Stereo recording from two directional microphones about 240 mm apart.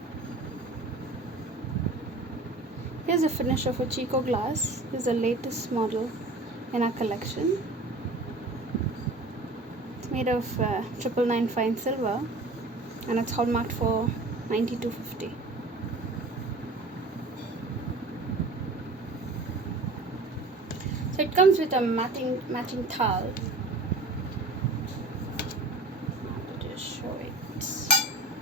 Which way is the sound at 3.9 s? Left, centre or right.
Right.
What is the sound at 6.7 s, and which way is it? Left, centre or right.
A woman's voice, right.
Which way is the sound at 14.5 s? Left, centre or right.
Right.